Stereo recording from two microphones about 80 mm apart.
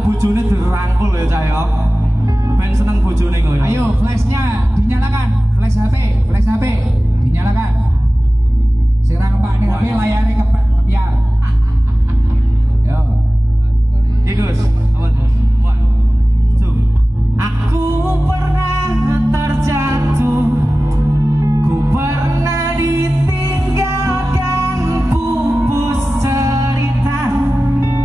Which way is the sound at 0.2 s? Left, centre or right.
Right.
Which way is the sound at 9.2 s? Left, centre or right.
Right.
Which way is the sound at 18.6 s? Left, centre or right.
Right.